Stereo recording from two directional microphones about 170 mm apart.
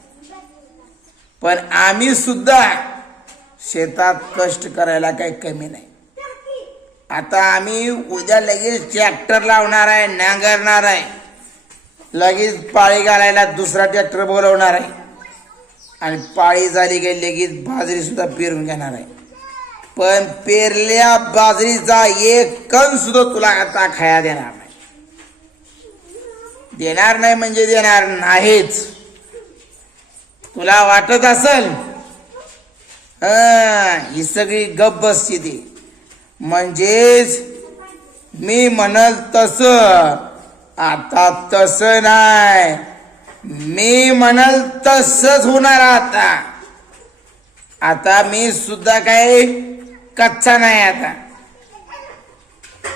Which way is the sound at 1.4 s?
10° left (ahead or behind).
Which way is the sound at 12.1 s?
15° left (ahead or behind).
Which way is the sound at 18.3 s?
5° left (ahead or behind).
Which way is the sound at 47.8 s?
5° left (ahead or behind).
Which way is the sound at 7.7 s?
5° left (ahead or behind).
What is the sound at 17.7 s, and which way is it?
A man's voice, 15° left (ahead or behind).